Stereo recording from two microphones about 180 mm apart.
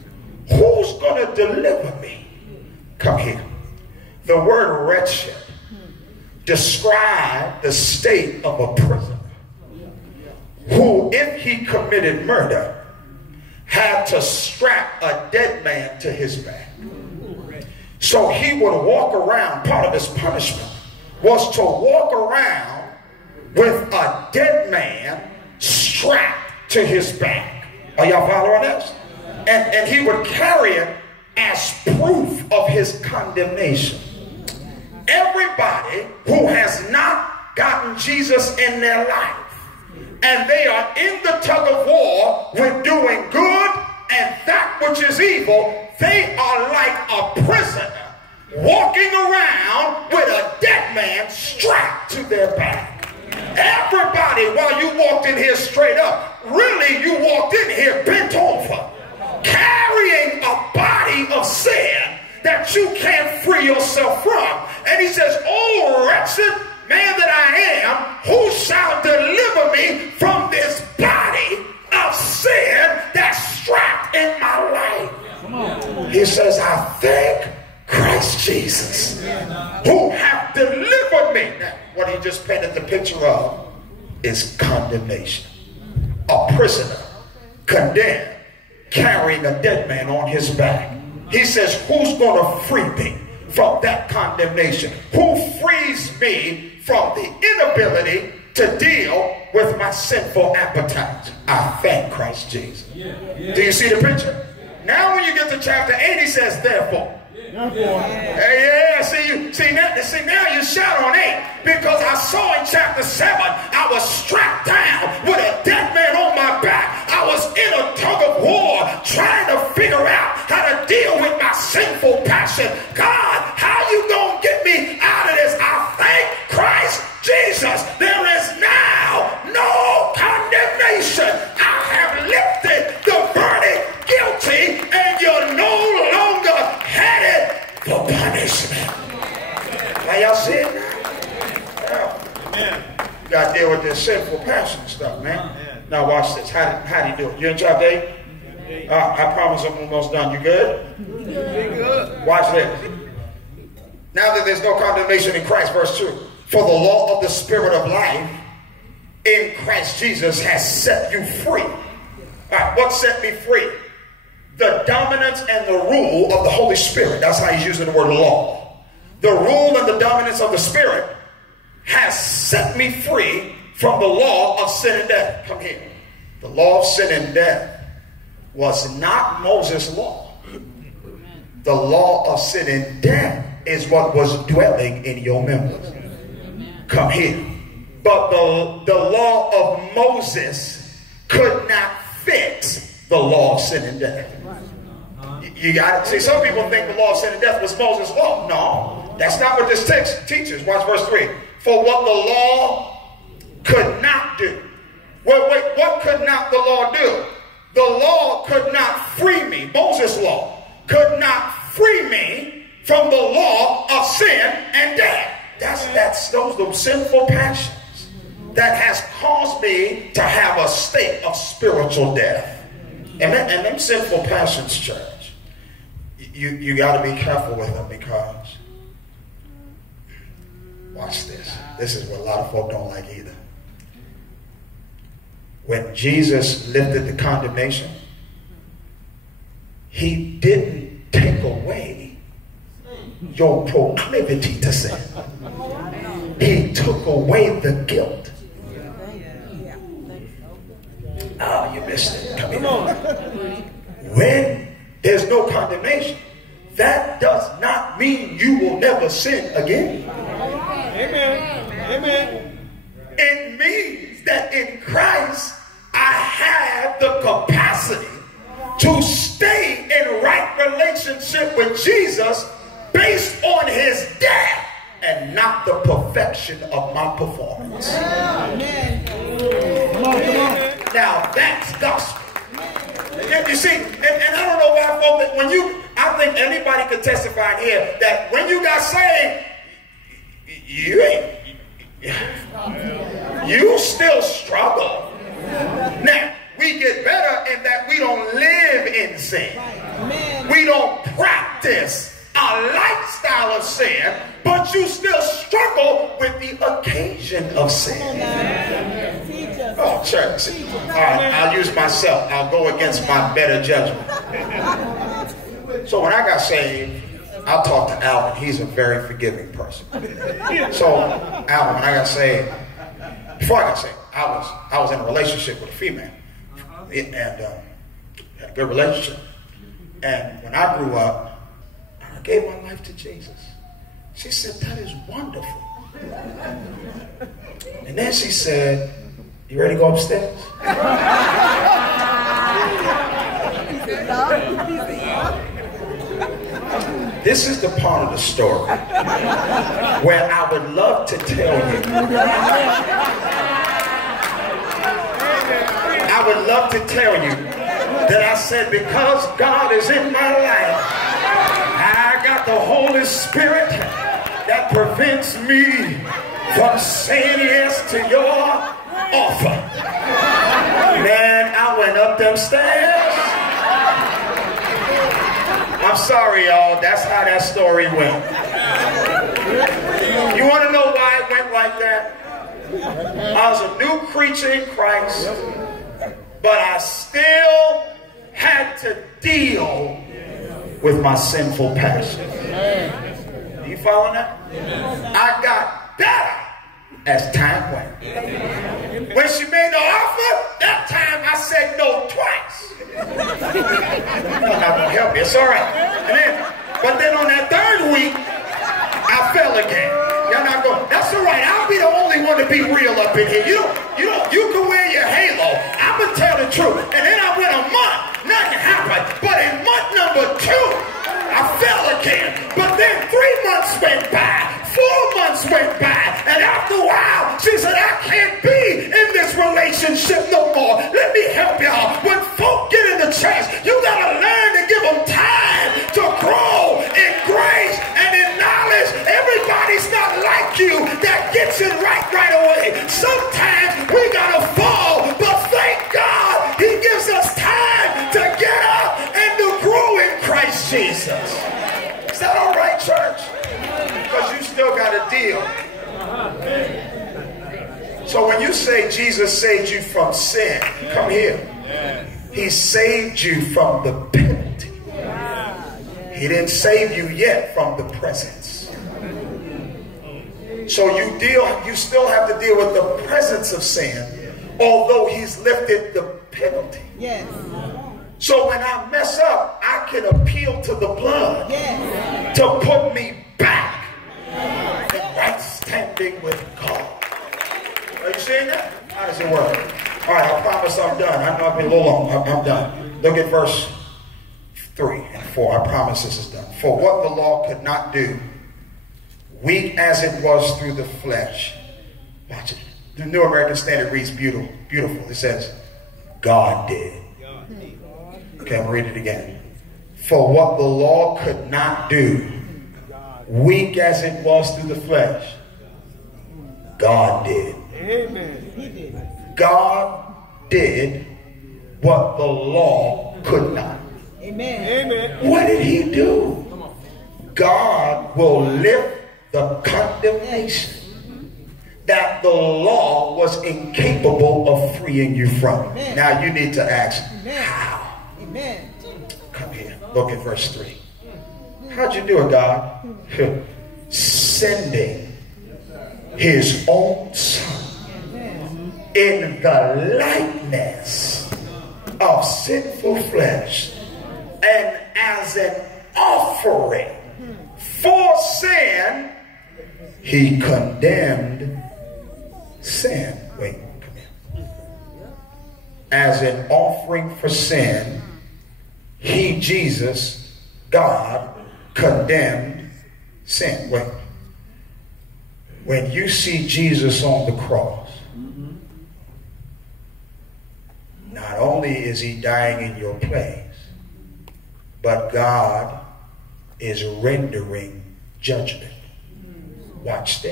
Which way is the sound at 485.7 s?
50° left (ahead or behind).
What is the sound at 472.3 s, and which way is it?
A man's voice, 55° left (ahead or behind).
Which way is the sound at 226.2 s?
50° left (ahead or behind).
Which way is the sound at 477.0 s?
35° right (ahead or behind).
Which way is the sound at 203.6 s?
50° left (ahead or behind).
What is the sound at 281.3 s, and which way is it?
Speech, 50° left (ahead or behind).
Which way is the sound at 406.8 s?
55° left (ahead or behind).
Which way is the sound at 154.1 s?
50° left (ahead or behind).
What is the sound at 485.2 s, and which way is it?
Dog, 50° left (ahead or behind).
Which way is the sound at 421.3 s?
50° left (ahead or behind).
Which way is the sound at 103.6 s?
50° left (ahead or behind).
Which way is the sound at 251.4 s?
50° left (ahead or behind).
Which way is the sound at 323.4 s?
55° left (ahead or behind).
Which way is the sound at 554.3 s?
50° left (ahead or behind).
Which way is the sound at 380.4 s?
55° left (ahead or behind).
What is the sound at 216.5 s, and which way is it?
Speech, 55° left (ahead or behind).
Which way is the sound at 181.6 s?
50° left (ahead or behind).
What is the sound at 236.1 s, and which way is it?
Speech, 50° left (ahead or behind).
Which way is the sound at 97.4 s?
50° left (ahead or behind).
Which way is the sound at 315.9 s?
50° left (ahead or behind).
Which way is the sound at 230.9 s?
50° left (ahead or behind).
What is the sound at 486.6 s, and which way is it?
Crowd, 30° right (ahead or behind).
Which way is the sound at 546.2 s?
50° left (ahead or behind).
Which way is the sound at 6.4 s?
50° left (ahead or behind).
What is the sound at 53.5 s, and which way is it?
Speech, 50° left (ahead or behind).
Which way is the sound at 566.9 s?
55° left (ahead or behind).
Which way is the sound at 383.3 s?
55° left (ahead or behind).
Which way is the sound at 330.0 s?
55° left (ahead or behind).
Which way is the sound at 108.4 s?
50° left (ahead or behind).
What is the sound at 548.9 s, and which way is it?
A man's voice, 50° left (ahead or behind).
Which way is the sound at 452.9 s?
55° left (ahead or behind).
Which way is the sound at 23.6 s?
50° left (ahead or behind).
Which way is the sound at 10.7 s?
50° left (ahead or behind).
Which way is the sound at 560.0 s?
50° left (ahead or behind).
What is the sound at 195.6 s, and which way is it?
Speech, 50° left (ahead or behind).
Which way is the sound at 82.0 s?
50° left (ahead or behind).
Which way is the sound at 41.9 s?
50° left (ahead or behind).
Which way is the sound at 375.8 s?
55° left (ahead or behind).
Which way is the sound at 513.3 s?
50° left (ahead or behind).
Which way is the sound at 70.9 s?
50° left (ahead or behind).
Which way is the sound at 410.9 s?
55° left (ahead or behind).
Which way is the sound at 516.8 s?
50° left (ahead or behind).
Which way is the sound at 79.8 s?
55° left (ahead or behind).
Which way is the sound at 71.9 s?
50° left (ahead or behind).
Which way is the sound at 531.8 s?
50° left (ahead or behind).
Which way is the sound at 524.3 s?
35° right (ahead or behind).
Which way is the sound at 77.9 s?
55° left (ahead or behind).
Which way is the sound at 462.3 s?
50° left (ahead or behind).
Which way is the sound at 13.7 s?
50° left (ahead or behind).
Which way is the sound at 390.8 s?
55° left (ahead or behind).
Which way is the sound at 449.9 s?
50° left (ahead or behind).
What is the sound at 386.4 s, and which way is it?
A man's voice, 55° left (ahead or behind).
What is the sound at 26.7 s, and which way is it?
Speech, 50° left (ahead or behind).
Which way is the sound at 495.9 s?
50° left (ahead or behind).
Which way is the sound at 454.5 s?
50° left (ahead or behind).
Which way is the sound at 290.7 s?
50° left (ahead or behind).